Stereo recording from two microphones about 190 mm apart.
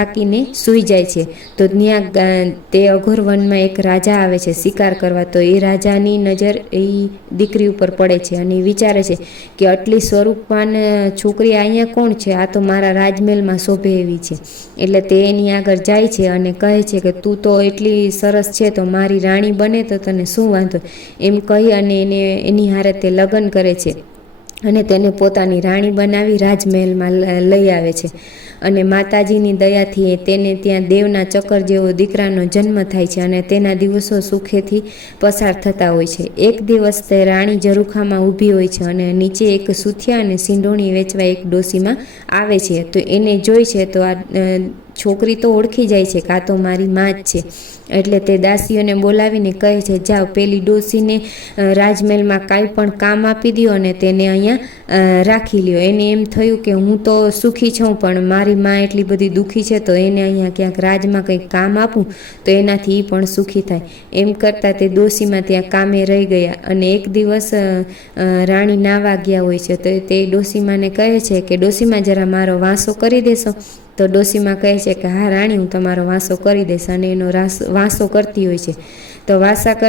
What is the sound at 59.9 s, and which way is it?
A woman's voice, 60° left (ahead or behind).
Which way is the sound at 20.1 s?
55° left (ahead or behind).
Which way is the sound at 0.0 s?
60° left (ahead or behind).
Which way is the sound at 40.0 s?
55° left (ahead or behind).